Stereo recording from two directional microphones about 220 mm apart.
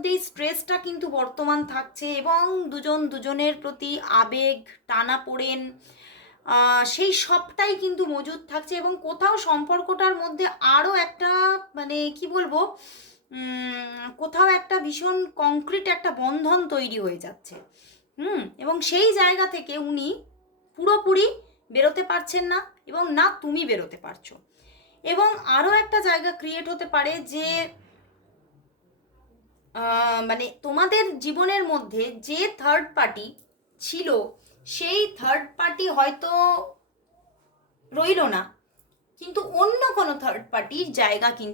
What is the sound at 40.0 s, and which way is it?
A woman's voice, 30° left (ahead or behind).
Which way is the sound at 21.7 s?
50° left (ahead or behind).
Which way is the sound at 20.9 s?
50° left (ahead or behind).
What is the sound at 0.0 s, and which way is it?
A woman's voice, 50° left (ahead or behind).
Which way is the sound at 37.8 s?
30° left (ahead or behind).